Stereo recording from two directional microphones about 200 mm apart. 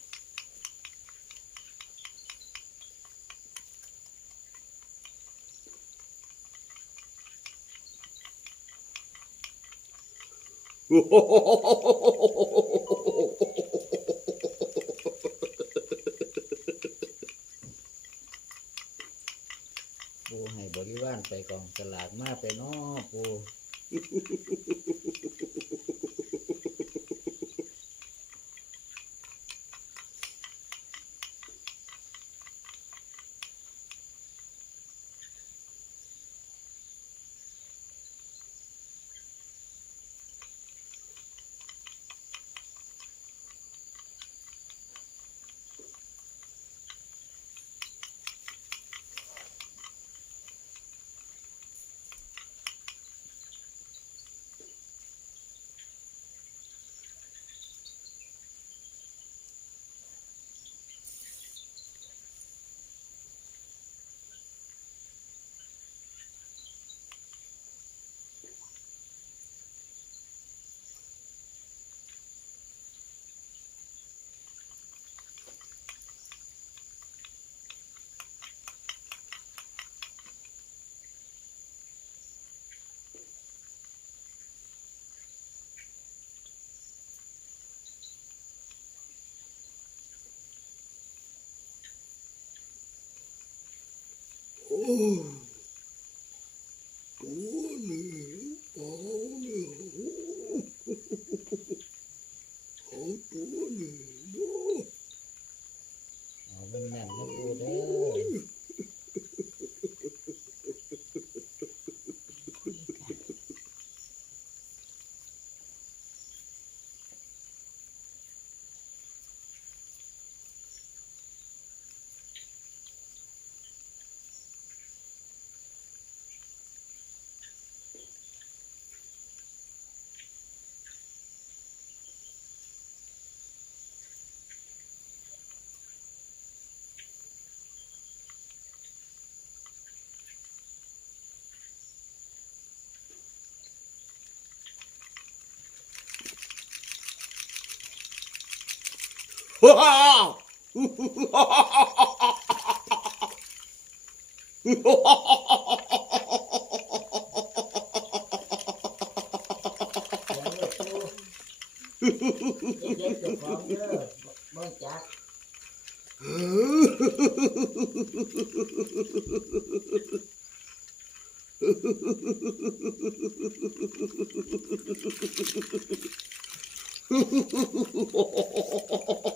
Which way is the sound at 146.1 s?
Centre (ahead or behind).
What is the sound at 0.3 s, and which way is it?
Typing, centre (ahead or behind).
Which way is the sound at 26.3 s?
Centre (ahead or behind).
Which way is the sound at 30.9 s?
Centre (ahead or behind).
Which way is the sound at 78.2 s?
Centre (ahead or behind).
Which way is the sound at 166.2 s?
Centre (ahead or behind).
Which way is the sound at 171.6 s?
Centre (ahead or behind).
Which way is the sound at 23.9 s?
Centre (ahead or behind).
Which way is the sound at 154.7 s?
Centre (ahead or behind).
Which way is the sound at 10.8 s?
Centre (ahead or behind).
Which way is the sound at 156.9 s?
Centre (ahead or behind).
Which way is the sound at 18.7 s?
Centre (ahead or behind).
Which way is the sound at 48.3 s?
Centre (ahead or behind).